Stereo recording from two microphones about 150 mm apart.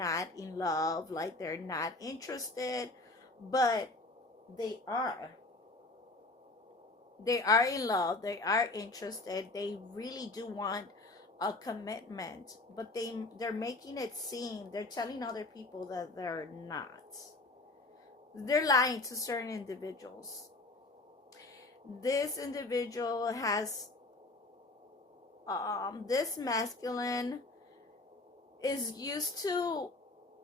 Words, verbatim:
not in love, like they're not interested, but they are. They are in love. They are interested. They really do want a commitment, but they, they're making it seem, they're telling other people that they're not. They're lying to certain individuals. This individual has, um, this masculine is used to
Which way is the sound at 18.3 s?
25° left (ahead or behind).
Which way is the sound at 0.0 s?
20° left (ahead or behind).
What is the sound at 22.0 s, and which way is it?
A woman's voice, 25° left (ahead or behind).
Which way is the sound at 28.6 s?
25° left (ahead or behind).